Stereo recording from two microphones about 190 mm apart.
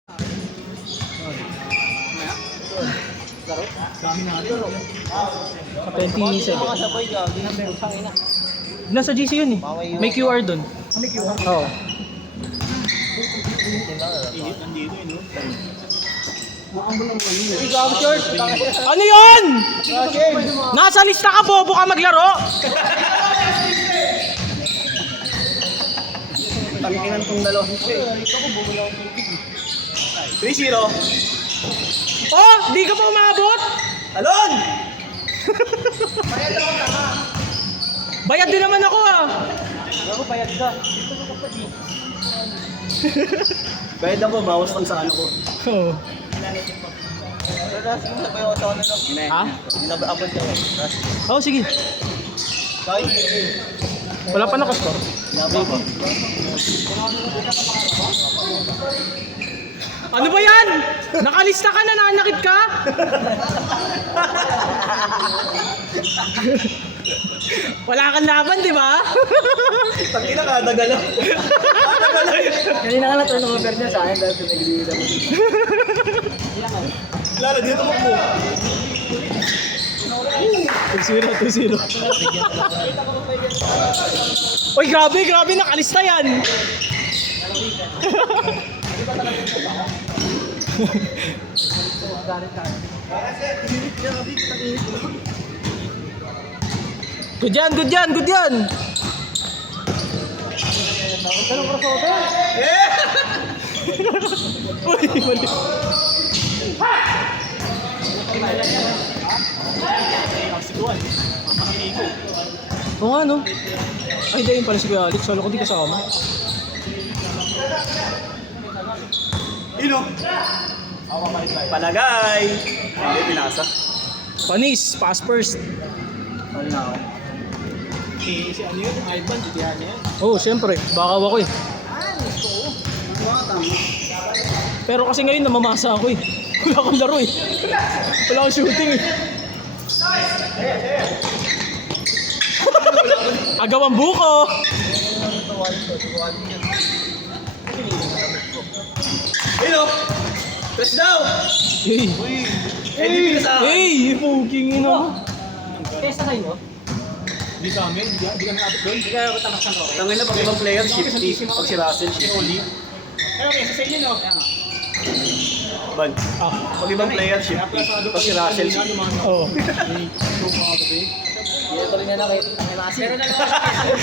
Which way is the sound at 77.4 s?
35° left (ahead or behind).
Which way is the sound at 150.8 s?
60° left (ahead or behind).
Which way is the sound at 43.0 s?
50° right (ahead or behind).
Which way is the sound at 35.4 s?
55° right (ahead or behind).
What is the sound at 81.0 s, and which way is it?
Speech, 40° left (ahead or behind).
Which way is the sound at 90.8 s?
35° right (ahead or behind).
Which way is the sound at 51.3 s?
40° left (ahead or behind).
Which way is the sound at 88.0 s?
35° right (ahead or behind).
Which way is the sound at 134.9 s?
35° left (ahead or behind).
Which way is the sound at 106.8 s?
25° right (ahead or behind).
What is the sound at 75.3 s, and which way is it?
Snicker, 55° right (ahead or behind).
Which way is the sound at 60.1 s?
60° right (ahead or behind).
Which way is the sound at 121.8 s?
10° right (ahead or behind).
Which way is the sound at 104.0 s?
35° left (ahead or behind).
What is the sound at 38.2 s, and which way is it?
A man's voice, 50° right (ahead or behind).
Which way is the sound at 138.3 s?
35° left (ahead or behind).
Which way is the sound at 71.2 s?
55° right (ahead or behind).